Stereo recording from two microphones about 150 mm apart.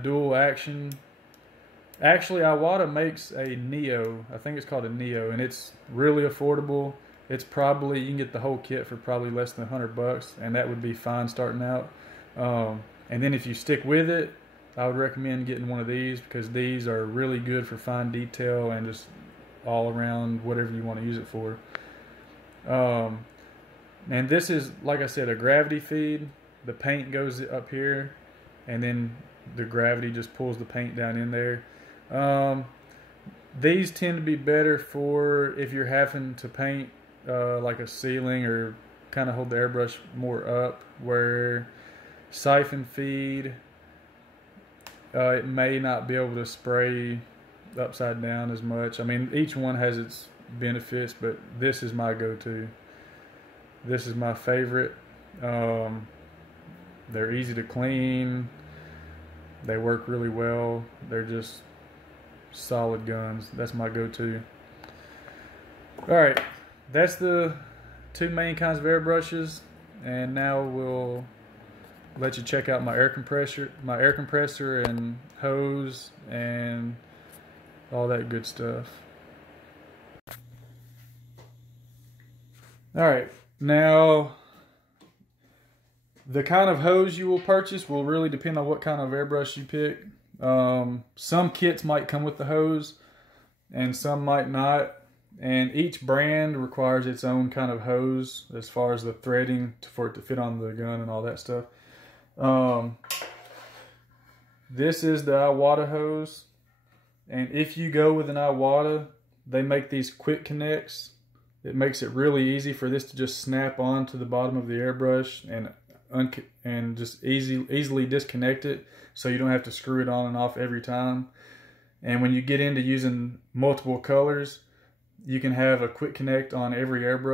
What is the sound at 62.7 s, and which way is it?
Speech, 30° right (ahead or behind).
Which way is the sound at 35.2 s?
40° right (ahead or behind).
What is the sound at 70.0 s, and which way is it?
Speech, 50° left (ahead or behind).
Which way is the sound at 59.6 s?
20° right (ahead or behind).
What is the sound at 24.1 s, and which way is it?
Speech, 30° right (ahead or behind).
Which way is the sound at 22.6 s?
30° right (ahead or behind).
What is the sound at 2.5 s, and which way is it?
Speech, 30° right (ahead or behind).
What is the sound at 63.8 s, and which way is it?
Speech, 30° right (ahead or behind).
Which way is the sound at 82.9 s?
20° right (ahead or behind).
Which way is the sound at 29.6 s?
25° right (ahead or behind).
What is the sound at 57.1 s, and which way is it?
Speech, 30° right (ahead or behind).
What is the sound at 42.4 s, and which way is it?
Speech, 30° right (ahead or behind).